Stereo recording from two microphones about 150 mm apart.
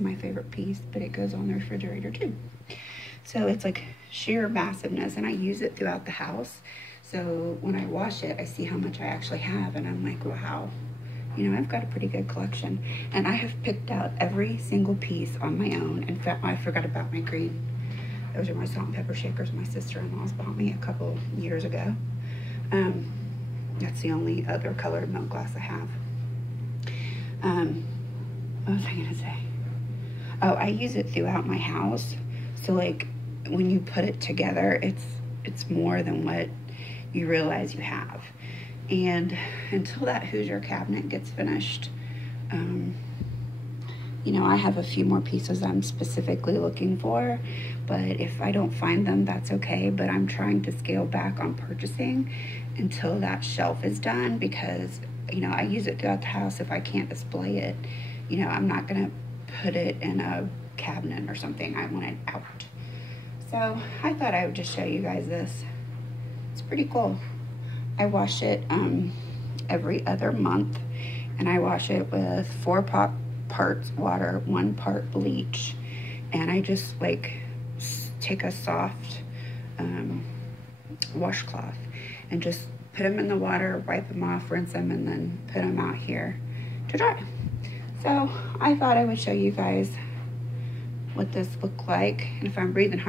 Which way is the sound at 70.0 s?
10° left (ahead or behind).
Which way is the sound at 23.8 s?
10° left (ahead or behind).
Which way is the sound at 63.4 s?
20° left (ahead or behind).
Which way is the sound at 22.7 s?
10° left (ahead or behind).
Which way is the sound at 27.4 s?
5° left (ahead or behind).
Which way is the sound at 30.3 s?
10° left (ahead or behind).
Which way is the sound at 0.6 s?
5° left (ahead or behind).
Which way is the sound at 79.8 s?
10° left (ahead or behind).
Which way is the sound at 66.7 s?
20° left (ahead or behind).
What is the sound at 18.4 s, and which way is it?
Speech, 5° left (ahead or behind).